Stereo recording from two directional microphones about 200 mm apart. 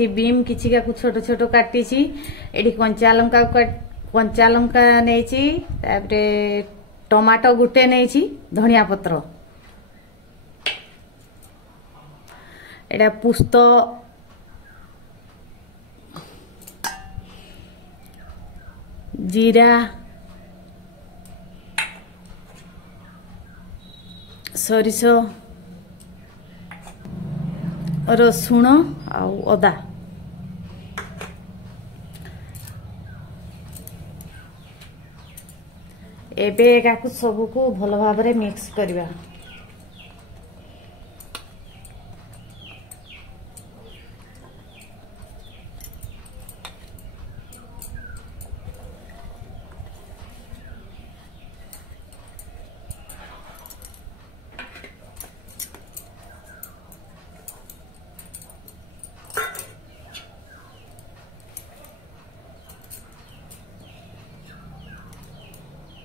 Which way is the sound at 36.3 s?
55° left (ahead or behind).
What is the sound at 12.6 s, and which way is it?
Speech, 60° left (ahead or behind).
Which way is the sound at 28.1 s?
60° left (ahead or behind).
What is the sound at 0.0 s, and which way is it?
A woman's voice, 55° left (ahead or behind).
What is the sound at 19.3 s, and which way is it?
A woman's voice, 60° left (ahead or behind).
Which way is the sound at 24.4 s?
60° left (ahead or behind).